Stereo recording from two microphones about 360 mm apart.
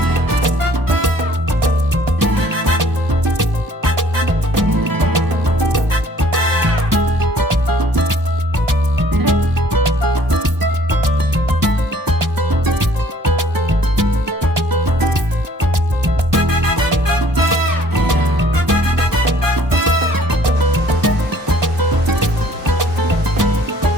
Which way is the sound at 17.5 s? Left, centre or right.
Right.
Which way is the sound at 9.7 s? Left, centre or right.
Right.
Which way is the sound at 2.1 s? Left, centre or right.
Right.